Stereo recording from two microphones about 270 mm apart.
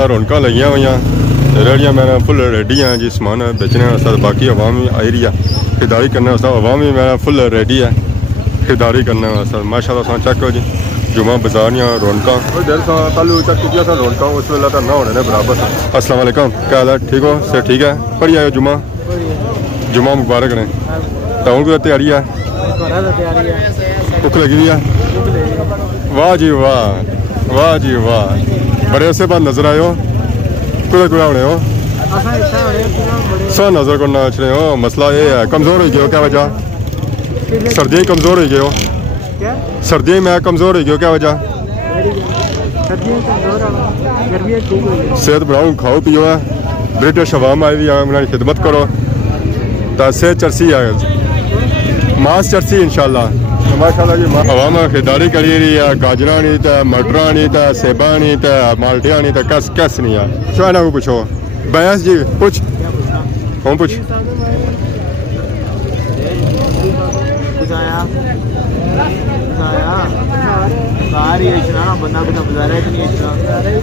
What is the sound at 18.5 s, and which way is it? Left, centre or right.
Speech, centre.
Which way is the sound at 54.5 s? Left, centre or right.
Centre.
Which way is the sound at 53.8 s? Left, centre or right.
Centre.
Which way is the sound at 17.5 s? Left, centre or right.
Centre.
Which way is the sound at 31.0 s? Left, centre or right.
Centre.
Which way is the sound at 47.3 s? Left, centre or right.
Centre.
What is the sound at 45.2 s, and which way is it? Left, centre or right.
Speech, centre.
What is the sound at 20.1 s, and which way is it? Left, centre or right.
Speech, centre.